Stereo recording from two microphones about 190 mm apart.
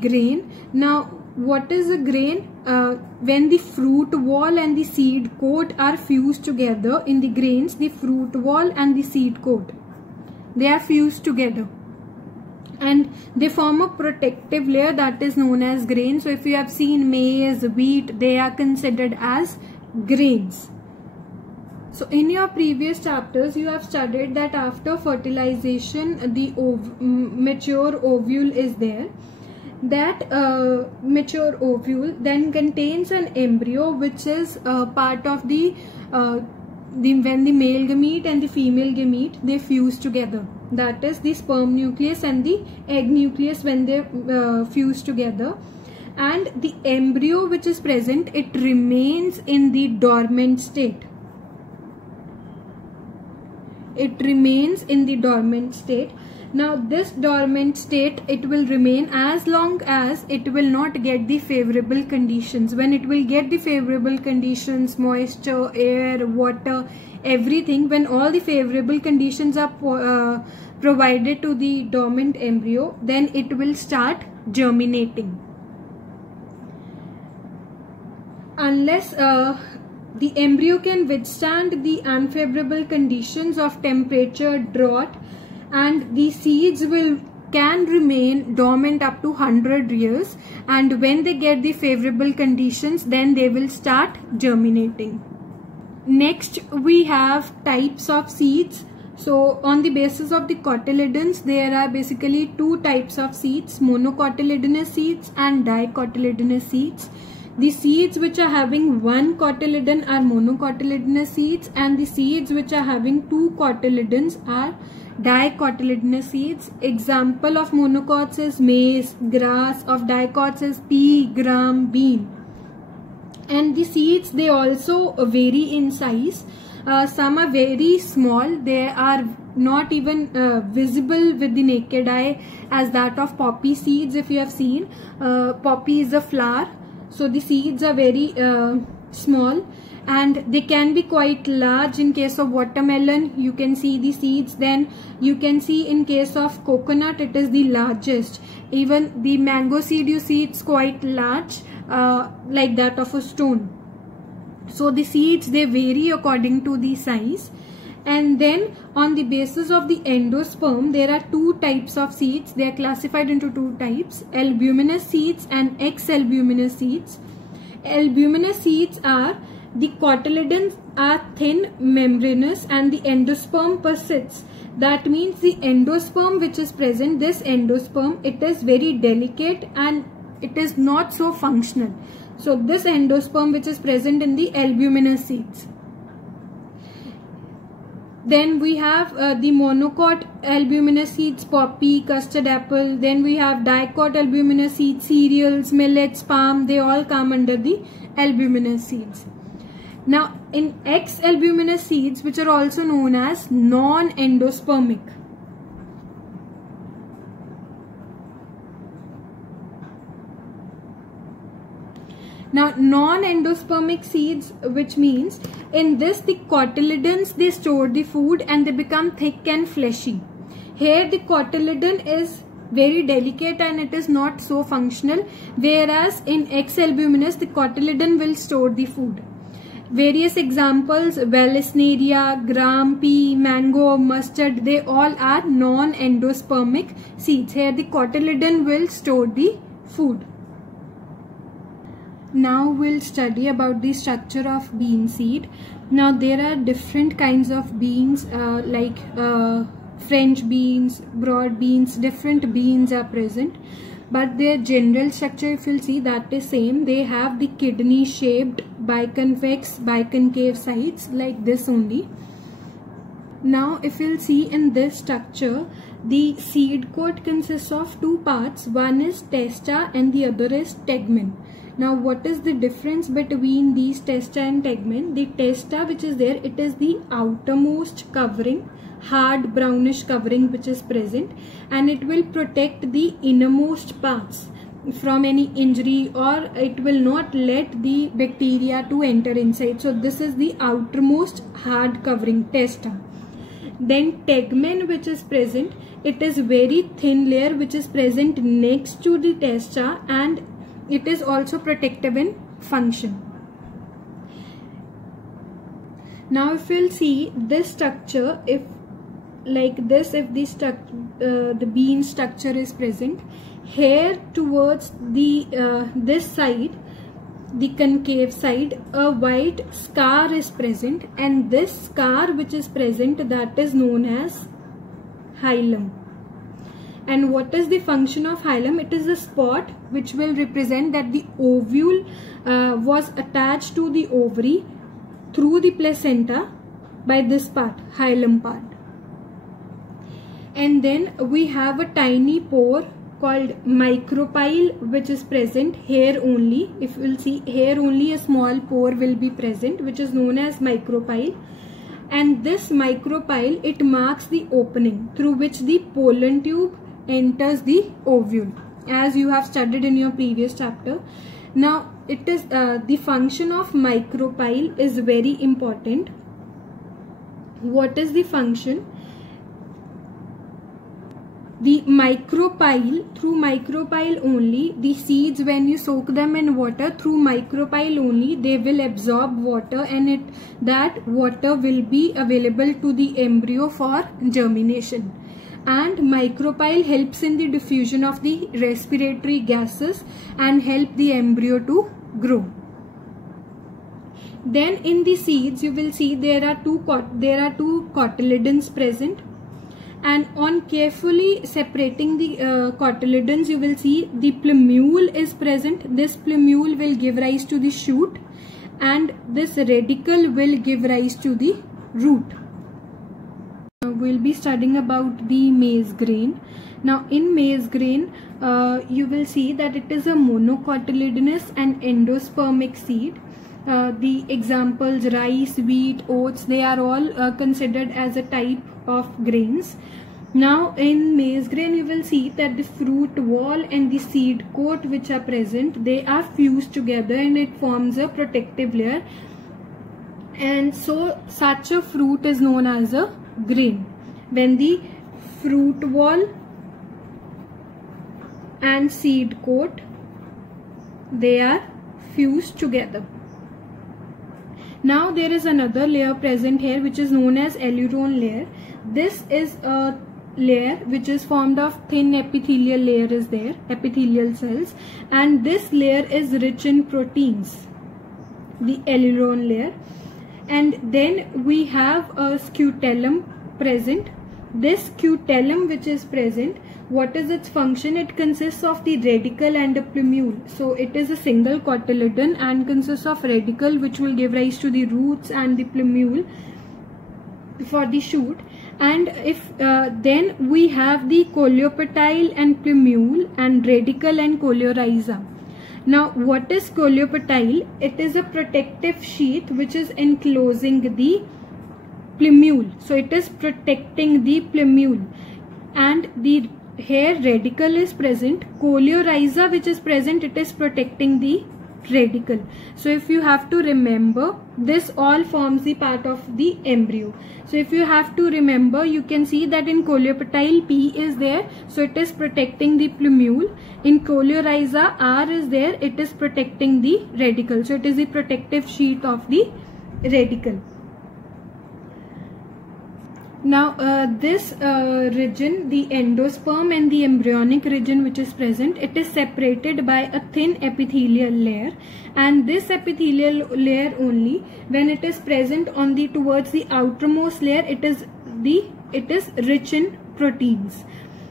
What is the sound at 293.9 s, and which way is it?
A woman's voice, 35° right (ahead or behind).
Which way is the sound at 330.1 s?
20° right (ahead or behind).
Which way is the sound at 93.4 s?
15° right (ahead or behind).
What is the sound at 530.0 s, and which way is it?
A woman's voice, 45° right (ahead or behind).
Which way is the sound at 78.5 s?
25° right (ahead or behind).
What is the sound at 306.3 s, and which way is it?
A woman's voice, 25° right (ahead or behind).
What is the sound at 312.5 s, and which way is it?
A woman's voice, 55° right (ahead or behind).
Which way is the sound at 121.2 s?
15° right (ahead or behind).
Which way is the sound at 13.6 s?
20° right (ahead or behind).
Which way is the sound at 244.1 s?
20° right (ahead or behind).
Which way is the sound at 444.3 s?
40° right (ahead or behind).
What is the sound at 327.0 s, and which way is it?
A woman's voice, 35° right (ahead or behind).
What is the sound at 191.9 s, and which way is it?
A woman's voice, 20° right (ahead or behind).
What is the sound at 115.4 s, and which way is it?
A woman's voice, 15° right (ahead or behind).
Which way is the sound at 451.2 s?
45° right (ahead or behind).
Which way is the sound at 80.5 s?
20° right (ahead or behind).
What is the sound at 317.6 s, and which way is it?
A woman's voice, 25° right (ahead or behind).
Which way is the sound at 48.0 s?
15° right (ahead or behind).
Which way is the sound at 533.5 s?
25° right (ahead or behind).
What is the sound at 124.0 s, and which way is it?
A woman's voice, 20° right (ahead or behind).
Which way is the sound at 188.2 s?
20° right (ahead or behind).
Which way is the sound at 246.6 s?
25° right (ahead or behind).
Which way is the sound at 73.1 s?
15° right (ahead or behind).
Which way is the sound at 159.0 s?
20° right (ahead or behind).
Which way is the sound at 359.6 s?
20° right (ahead or behind).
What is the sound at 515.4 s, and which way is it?
A woman's voice, 45° right (ahead or behind).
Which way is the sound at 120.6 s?
45° right (ahead or behind).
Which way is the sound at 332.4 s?
30° right (ahead or behind).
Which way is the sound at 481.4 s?
25° right (ahead or behind).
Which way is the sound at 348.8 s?
20° right (ahead or behind).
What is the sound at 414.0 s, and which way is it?
A woman's voice, 30° right (ahead or behind).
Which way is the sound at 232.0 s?
15° right (ahead or behind).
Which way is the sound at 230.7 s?
20° right (ahead or behind).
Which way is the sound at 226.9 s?
20° right (ahead or behind).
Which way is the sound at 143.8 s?
20° right (ahead or behind).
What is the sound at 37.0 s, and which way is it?
A woman's voice, 45° right (ahead or behind).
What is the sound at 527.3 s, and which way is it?
A woman's voice, 25° right (ahead or behind).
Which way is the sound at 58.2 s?
20° right (ahead or behind).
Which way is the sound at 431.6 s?
45° right (ahead or behind).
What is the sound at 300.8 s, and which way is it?
A woman's voice, 20° right (ahead or behind).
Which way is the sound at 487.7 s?
40° right (ahead or behind).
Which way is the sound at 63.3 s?
15° right (ahead or behind).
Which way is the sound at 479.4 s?
45° right (ahead or behind).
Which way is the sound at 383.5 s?
15° right (ahead or behind).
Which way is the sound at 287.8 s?
25° right (ahead or behind).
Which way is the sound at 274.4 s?
35° right (ahead or behind).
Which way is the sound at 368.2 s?
35° right (ahead or behind).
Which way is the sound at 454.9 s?
30° right (ahead or behind).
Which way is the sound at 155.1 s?
15° right (ahead or behind).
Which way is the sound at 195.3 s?
20° right (ahead or behind).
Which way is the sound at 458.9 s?
45° right (ahead or behind).